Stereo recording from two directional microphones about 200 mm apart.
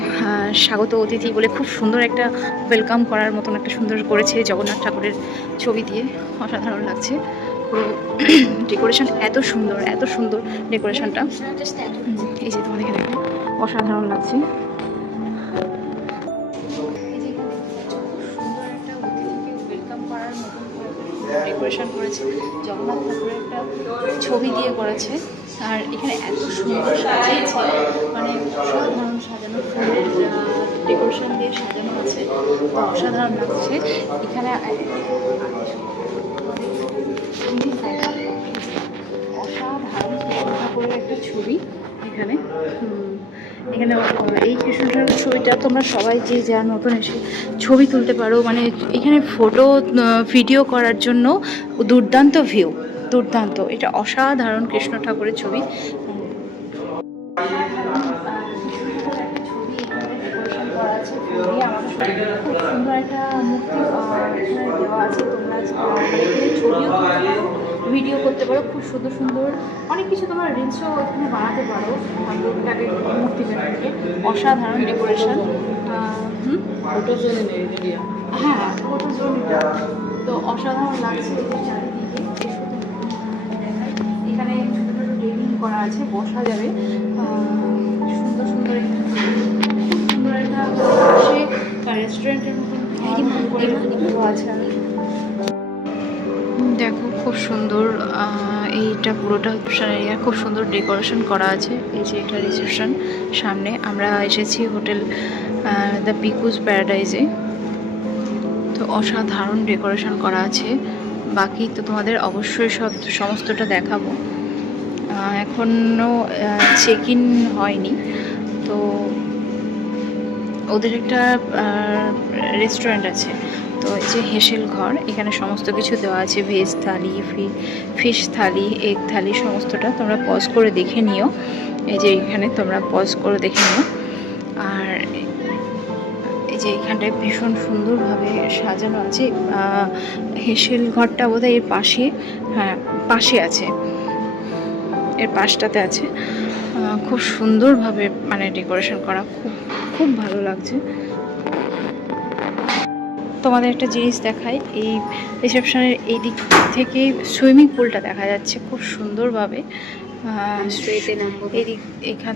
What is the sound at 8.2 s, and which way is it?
Speech, centre (ahead or behind).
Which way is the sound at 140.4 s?
5° right (ahead or behind).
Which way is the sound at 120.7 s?
5° right (ahead or behind).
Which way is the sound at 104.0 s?
5° right (ahead or behind).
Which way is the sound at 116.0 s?
Centre (ahead or behind).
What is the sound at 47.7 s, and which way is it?
Speech, centre (ahead or behind).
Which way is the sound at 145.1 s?
10° right (ahead or behind).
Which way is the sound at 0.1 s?
Centre (ahead or behind).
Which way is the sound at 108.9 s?
Centre (ahead or behind).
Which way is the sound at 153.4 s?
5° right (ahead or behind).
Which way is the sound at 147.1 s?
Centre (ahead or behind).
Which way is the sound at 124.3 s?
Centre (ahead or behind).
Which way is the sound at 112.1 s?
Centre (ahead or behind).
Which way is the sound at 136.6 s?
5° left (ahead or behind).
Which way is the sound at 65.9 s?
10° right (ahead or behind).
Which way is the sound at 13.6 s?
15° right (ahead or behind).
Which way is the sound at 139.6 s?
5° left (ahead or behind).